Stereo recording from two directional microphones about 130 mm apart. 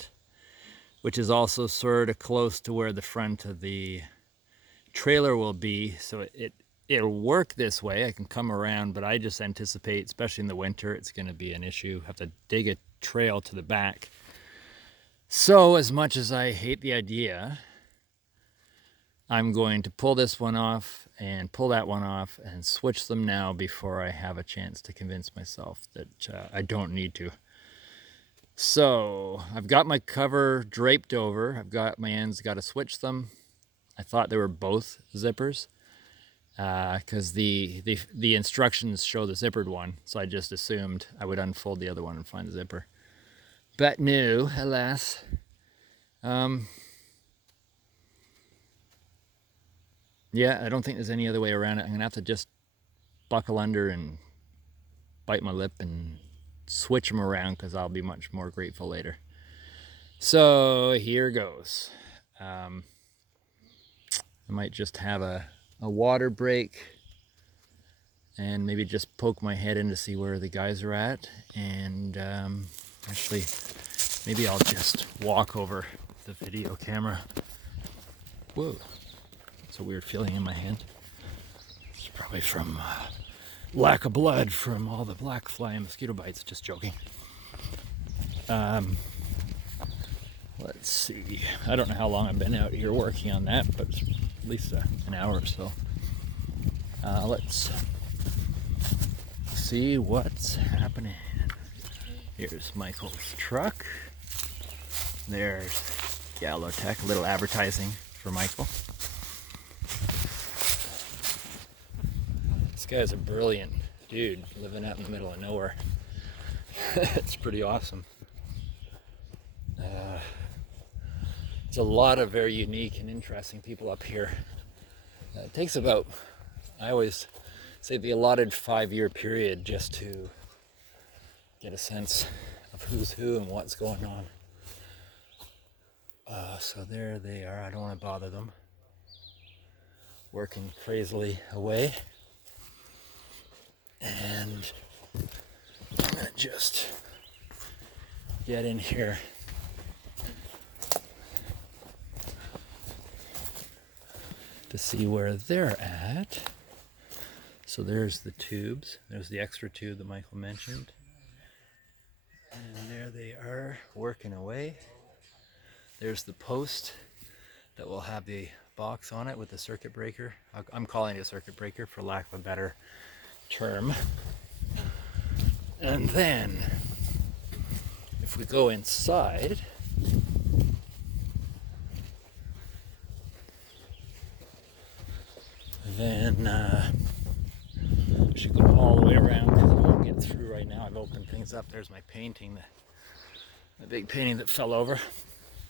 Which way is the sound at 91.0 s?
45° right (ahead or behind).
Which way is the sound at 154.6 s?
65° right (ahead or behind).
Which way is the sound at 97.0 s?
40° right (ahead or behind).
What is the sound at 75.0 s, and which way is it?
Speech, 45° right (ahead or behind).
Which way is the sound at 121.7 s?
90° right.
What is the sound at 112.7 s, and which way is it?
Speech, 90° right.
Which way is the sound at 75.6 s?
5° right (ahead or behind).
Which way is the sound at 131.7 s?
70° right (ahead or behind).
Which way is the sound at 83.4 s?
45° right (ahead or behind).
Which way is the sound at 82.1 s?
40° right (ahead or behind).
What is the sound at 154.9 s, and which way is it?
Speech, 60° right (ahead or behind).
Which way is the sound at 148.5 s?
65° right (ahead or behind).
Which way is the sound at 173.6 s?
45° right (ahead or behind).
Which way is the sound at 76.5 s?
25° right (ahead or behind).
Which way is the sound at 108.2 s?
Centre (ahead or behind).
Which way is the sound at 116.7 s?
90° right.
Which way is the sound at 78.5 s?
40° right (ahead or behind).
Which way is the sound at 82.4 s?
55° right (ahead or behind).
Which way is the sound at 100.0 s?
65° right (ahead or behind).